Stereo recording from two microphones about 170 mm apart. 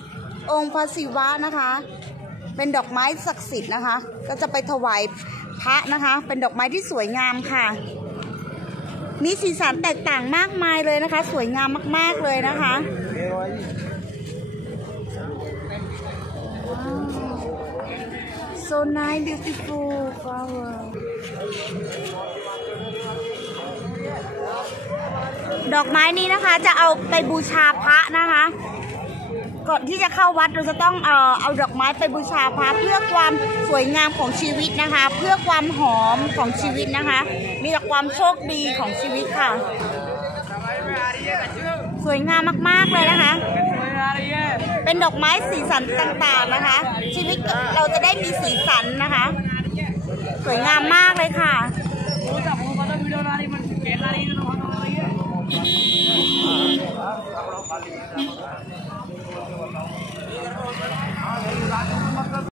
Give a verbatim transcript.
องค์พระศิวะนะคะเป็นดอกไม้ศักดิ์สิทธิ์นะคะก็จะไปถวายพระนะคะเป็นดอกไม้ที่สวยงามค่ะมีสีสันแตกต่างมากมายเลยนะคะสวยงามมากๆเลยนะคะso nice beautiful flower ดอกไม้นี้นะคะจะเอาไปบูชาพระนะคะก่อนที่จะเข้าวัดเราจะต้องเอ่อเอาดอกไม้ไปบูชาพระเพื่อความสวยงามของชีวิตนะคะเพื่อความหอมของชีวิตนะคะมีแต่ความโชคดีของชีวิตค่ะสวยงามมากๆเลยนะคะเป็นดอกไม้สีสันต่างๆนะคะชีวิตเราจะได้มีสีสันนะคะสวยงามมากเลยค่ะ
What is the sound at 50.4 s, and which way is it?
Speech, 10° left (ahead or behind).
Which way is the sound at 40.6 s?
15° left (ahead or behind).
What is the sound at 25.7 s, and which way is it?
A man's voice, 10° left (ahead or behind).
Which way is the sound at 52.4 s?
20° right (ahead or behind).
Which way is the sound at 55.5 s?
25° left (ahead or behind).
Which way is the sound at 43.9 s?
5° right (ahead or behind).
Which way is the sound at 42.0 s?
10° left (ahead or behind).